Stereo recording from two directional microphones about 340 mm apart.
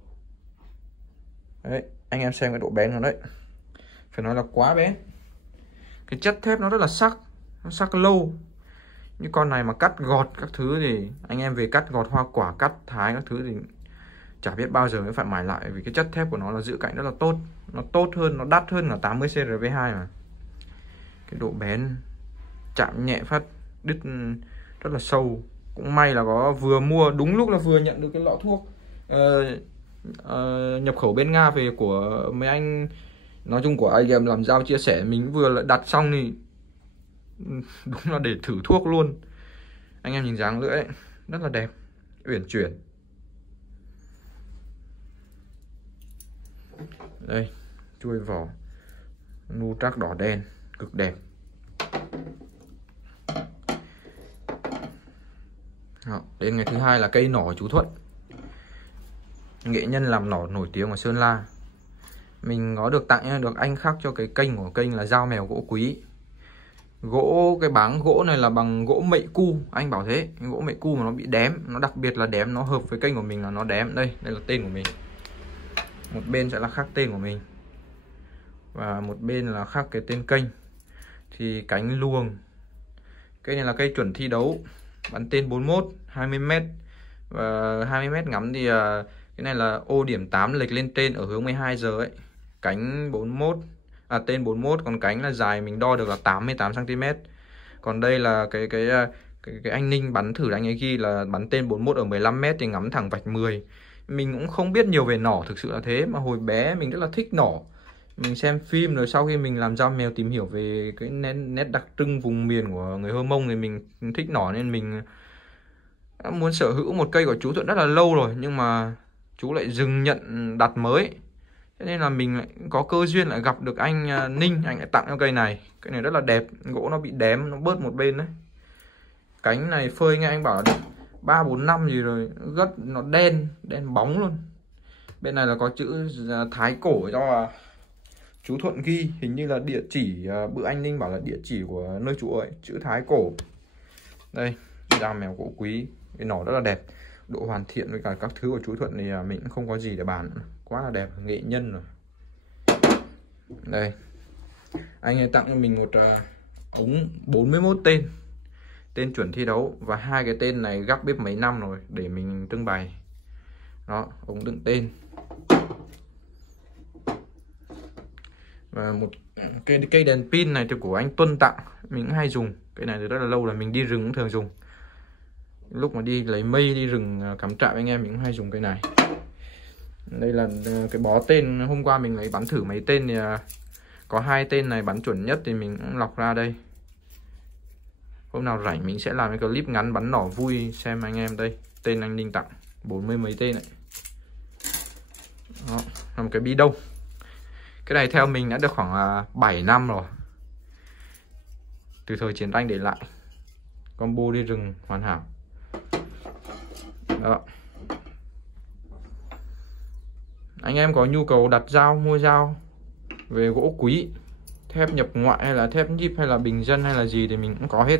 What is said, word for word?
Đấy, anh em xem cái độ bén của nó đấy, phải nói là quá bén. Cái chất thép nó rất là sắc, nó sắc lâu. Như con này mà cắt gọt các thứ thì anh em về cắt gọt hoa quả, cắt thái các thứ thì chả biết bao giờ mới phải mài lại, vì cái chất thép của nó là giữ cạnh rất là tốt. Nó tốt hơn, nó đắt hơn là tám mươi C R V hai mà. Cái độ bén chạm nhẹ phát đứt rất là sâu. Cũng may là có vừa mua đúng lúc là vừa nhận được cái lọ thuốc uh, uh, nhập khẩu bên Nga về của mấy anh, nói chung của iGame làm giao chia sẻ. Mình vừa đặt xong thì đúng là để thử thuốc luôn. Anh em nhìn dáng lưỡi ấy, rất là đẹp, uyển chuyển. Đây, chuôi vỏ nu trắc đỏ đen cực đẹp. Đó, đến ngày thứ hai là cây nỏ chú Thuận, nghệ nhân làm nỏ nổi tiếng ở Sơn La. Mình có được tặng được anh khắc cho cái kênh của kênh là dao mèo gỗ quý. Gỗ, cái báng gỗ này là bằng gỗ mậy cu, anh bảo thế. Cái gỗ mậy cu mà nó bị đém, nó đặc biệt là đém, nó hợp với kênh của mình là nó đém. Đây, đây là tên của mình. Một bên sẽ là khắc tên của mình và một bên là khắc cái tên kênh. Thì cánh luồng. Cây này là cây chuẩn thi đấu, bắn tên bốn mươi mốt, hai mươi mét và hai mươi mét ngắm thì cái này là ô điểm tám lệch lên tên ở hướng mười hai giờ ấy. Cánh bốn mươi mốt, à tên bốn mươi mốt, còn cánh là dài mình đo được là tám mươi tám xăng ti mét. Còn đây là cái cái cái, cái anh Ninh bắn thử, anh ấy ghi là bắn tên bốn mươi mốt ở mười lăm mét thì ngắm thẳng vạch mười. Mình cũng không biết nhiều về nỏ, thực sự là thế, mà hồi bé mình rất là thích nỏ. Mình xem phim rồi sau khi mình làm dao mèo tìm hiểu về cái nét, nét đặc trưng vùng miền của người Hơ Mông thì mình thích nỏ, nên mình muốn sở hữu một cây của chú Thuận rất là lâu rồi, nhưng mà chú lại dừng nhận đặt mới. Thế nên là mình lại có cơ duyên lại gặp được anh Ninh, anh lại tặng cho cây này. Cây này rất là đẹp, gỗ nó bị đém, nó bớt một bên đấy. Cánh này phơi nghe anh bảo là ba bốn năm gì rồi, gất nó đen, đen bóng luôn. Bên này là có chữ Thái Cổ do chú Thuận ghi, hình như là địa chỉ, bữa anh Ninh bảo là địa chỉ của nơi chú ấy, chữ Thái Cổ. Đây, dao mèo gỗ quý, cái nỏ rất là đẹp. Độ hoàn thiện với cả các thứ của chú Thuận thì mình cũng không có gì để bàn, quá là đẹp, nghệ nhân rồi. Đây, anh ấy tặng cho mình một uh, ống bốn mươi mốt tên, tên chuẩn thi đấu, và hai cái tên này gắp bếp mấy năm rồi để mình trưng bày. Đó, ống đựng tên. Và một cây cây đèn pin này thì của anh Tuân tặng, mình cũng hay dùng. Cái này từ rất là lâu là mình đi rừng cũng thường dùng. Lúc mà đi lấy mây, đi rừng cắm trại anh em mình cũng hay dùng cái này. Đây là cái bó tên, hôm qua mình lấy bắn thử mấy tên thì có hai tên này bắn chuẩn nhất thì mình cũng lọc ra đây. Hôm nào rảnh mình sẽ làm cái clip ngắn bắn nỏ vui xem anh em. Đây, tên anh Ninh tặng, bốn mươi mấy tên này. Đó, là một cái bi đông. Cái này theo mình đã được khoảng bảy năm rồi, từ thời chiến tranh để lại. Combo đi rừng hoàn hảo. Đó. Anh em có nhu cầu đặt dao, mua dao về gỗ quý, thép nhập ngoại hay là thép nhíp hay là bình dân hay là gì thì mình cũng có hết.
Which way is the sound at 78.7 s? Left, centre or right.
Centre.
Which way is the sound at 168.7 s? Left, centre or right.
Centre.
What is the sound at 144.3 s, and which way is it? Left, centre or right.
Speech, centre.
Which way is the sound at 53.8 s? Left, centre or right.
Centre.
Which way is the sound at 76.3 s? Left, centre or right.
Centre.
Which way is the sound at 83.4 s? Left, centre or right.
Centre.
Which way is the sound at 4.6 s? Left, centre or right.
Centre.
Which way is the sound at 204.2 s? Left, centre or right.
Centre.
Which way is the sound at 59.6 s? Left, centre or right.
Centre.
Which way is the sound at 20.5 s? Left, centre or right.
Centre.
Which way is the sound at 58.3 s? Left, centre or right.
Centre.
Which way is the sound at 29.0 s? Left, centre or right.
Centre.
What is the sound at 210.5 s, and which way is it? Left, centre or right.
Speech, centre.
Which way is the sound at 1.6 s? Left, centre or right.
Centre.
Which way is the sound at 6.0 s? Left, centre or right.
Centre.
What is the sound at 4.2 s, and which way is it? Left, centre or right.
Speech, centre.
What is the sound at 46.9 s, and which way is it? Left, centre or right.
Speech, centre.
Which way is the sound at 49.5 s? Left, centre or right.
Centre.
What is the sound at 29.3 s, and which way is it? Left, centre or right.
Speech, centre.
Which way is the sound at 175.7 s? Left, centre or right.
Centre.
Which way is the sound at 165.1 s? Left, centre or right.
Centre.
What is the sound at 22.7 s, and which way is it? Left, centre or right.
Speech, centre.